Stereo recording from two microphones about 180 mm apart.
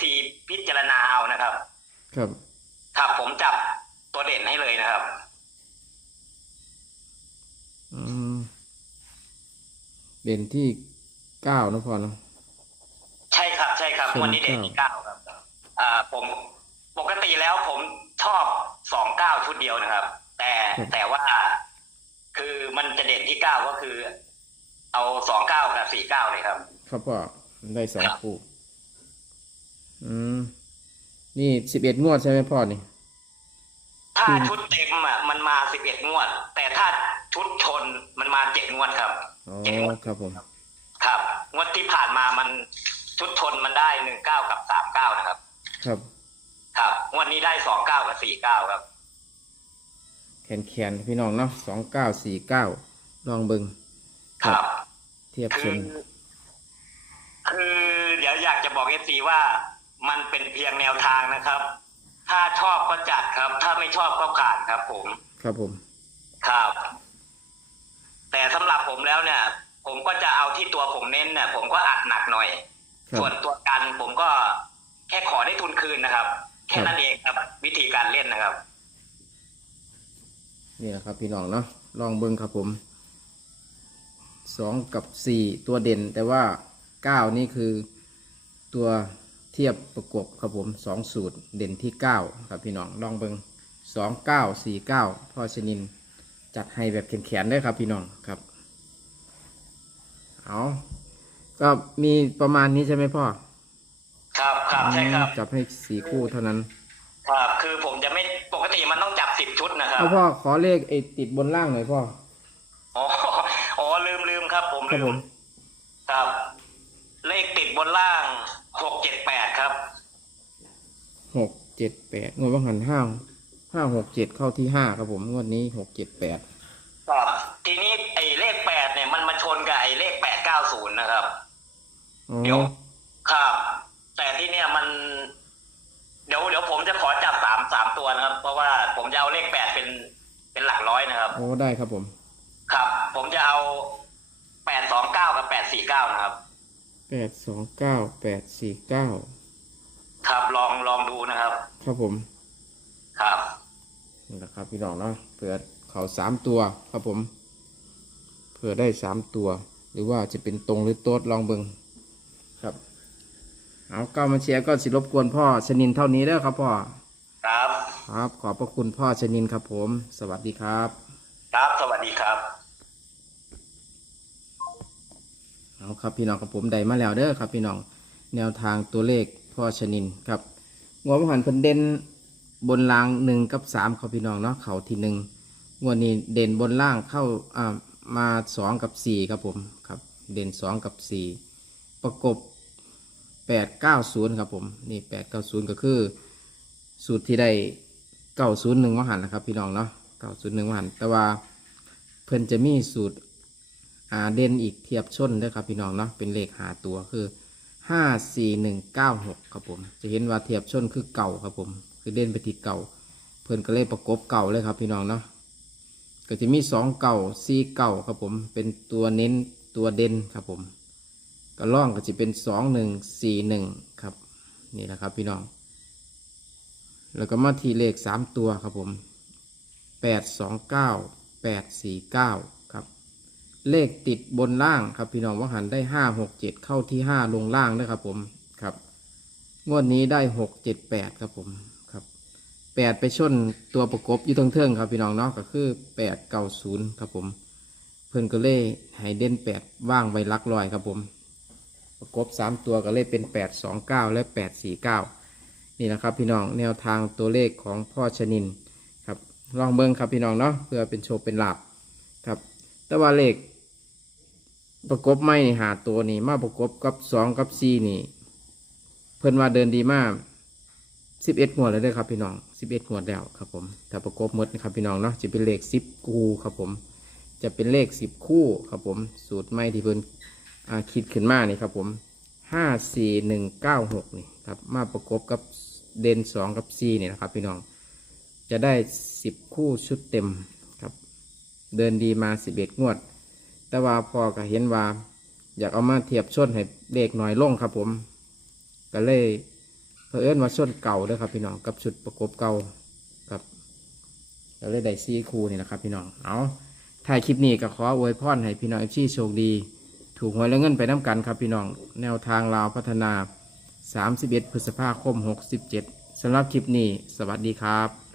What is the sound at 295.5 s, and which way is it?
Speech, 15° right (ahead or behind).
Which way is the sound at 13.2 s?
10° right (ahead or behind).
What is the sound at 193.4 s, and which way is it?
Speech, 25° right (ahead or behind).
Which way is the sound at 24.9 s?
10° right (ahead or behind).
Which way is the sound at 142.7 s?
10° right (ahead or behind).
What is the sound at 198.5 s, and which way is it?
Speech, 25° right (ahead or behind).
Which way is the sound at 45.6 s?
10° right (ahead or behind).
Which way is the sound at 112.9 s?
10° right (ahead or behind).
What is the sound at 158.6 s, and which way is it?
Cricket, 25° right (ahead or behind).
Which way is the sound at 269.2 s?
10° right (ahead or behind).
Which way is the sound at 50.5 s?
5° right (ahead or behind).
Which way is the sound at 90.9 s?
15° right (ahead or behind).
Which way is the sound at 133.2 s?
10° right (ahead or behind).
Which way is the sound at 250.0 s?
25° right (ahead or behind).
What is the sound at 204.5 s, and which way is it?
Speech, 25° right (ahead or behind).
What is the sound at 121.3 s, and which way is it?
Speech, 40° right (ahead or behind).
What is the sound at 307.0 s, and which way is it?
Speech, centre (ahead or behind).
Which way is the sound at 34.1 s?
10° right (ahead or behind).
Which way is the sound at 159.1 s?
25° right (ahead or behind).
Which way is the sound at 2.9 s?
10° right (ahead or behind).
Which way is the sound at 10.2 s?
25° right (ahead or behind).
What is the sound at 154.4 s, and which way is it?
Cricket, 15° right (ahead or behind).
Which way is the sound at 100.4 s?
20° right (ahead or behind).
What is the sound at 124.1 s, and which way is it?
Speech, 10° right (ahead or behind).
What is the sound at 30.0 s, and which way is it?
Cricket, 15° right (ahead or behind).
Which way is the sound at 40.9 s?
10° right (ahead or behind).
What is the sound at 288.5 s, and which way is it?
Speech, 10° right (ahead or behind).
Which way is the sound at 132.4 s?
10° right (ahead or behind).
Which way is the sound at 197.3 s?
Centre (ahead or behind).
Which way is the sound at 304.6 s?
25° right (ahead or behind).